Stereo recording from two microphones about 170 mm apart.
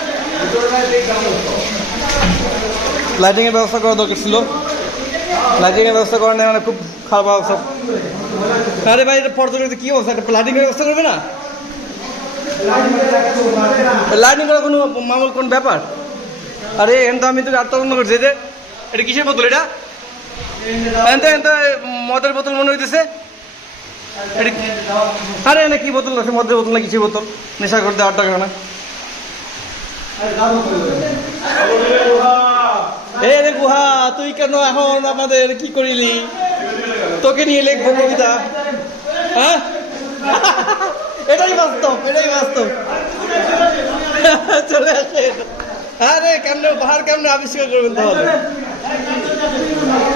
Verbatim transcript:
লাইটিংয়ের ব্যবস্থা করা দরকার ছিল, লাইটিংয়ের ব্যবস্থা করা নেই, মানে খুব খারাপ অবস্থা। আরে ভাই এটা পর্যটক কী অবস্থা, একটা লাইটিংয়ের ব্যবস্থা করবে না? লাইটিং করা কোনো মামুল কোন ব্যাপার? আরে এখন তো আমি তো আত্মহত্যা করছি। যে এটা কিসের বোতল? এটা মদের বোতল মনে হইতেছে। আরে এনে কি বোতল আছে? মদের বোতল না কিসের বোতল? নেশা করতে আট টাকা না। এ রে গুহা, তুই কেন এখন আমাদের কি করিলি? তোকে নিয়ে লিখবো কবিতা। হ্যাঁ এটাই বাস্তব, এটাই বাস্তব। চলে আসে। আরে কেমনে বাহার কেমনে আবিষ্কার করবেন তাহলে?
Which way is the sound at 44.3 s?
35° left (ahead or behind).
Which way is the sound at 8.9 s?
45° left (ahead or behind).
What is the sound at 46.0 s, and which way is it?
A man's voice, 60° left (ahead or behind).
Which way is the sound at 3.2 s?
20° left (ahead or behind).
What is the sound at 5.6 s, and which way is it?
A man's voice, 25° left (ahead or behind).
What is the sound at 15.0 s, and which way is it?
A man's voice, 50° left (ahead or behind).